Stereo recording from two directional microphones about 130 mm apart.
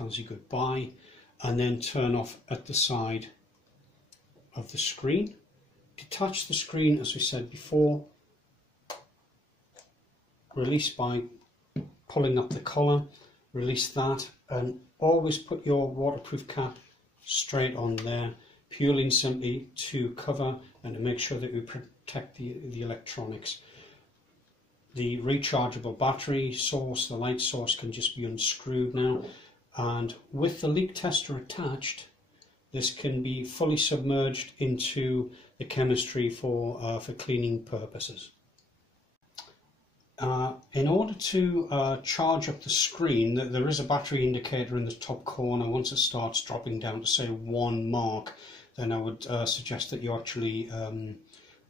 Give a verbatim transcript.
tells you goodbye, and then turn off at the side of the screen. Detach the screen, as we said before. Release by pulling up the collar, release that, and always put your waterproof cap straight on there, purely and simply to cover and to make sure that you protect the, the electronics. The rechargeable battery source, the light source, can just be unscrewed now, and with the leak tester attached, this can be fully submerged into the chemistry for, uh, for cleaning purposes. Uh, in order to uh, charge up the screen, there is a battery indicator in the top corner. Once it starts dropping down to say one mark, then I would uh, suggest that you actually um,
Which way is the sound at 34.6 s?
45° left (ahead or behind).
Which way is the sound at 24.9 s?
45° left (ahead or behind).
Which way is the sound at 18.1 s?
45° left (ahead or behind).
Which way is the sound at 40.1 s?
35° left (ahead or behind).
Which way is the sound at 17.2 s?
45° left (ahead or behind).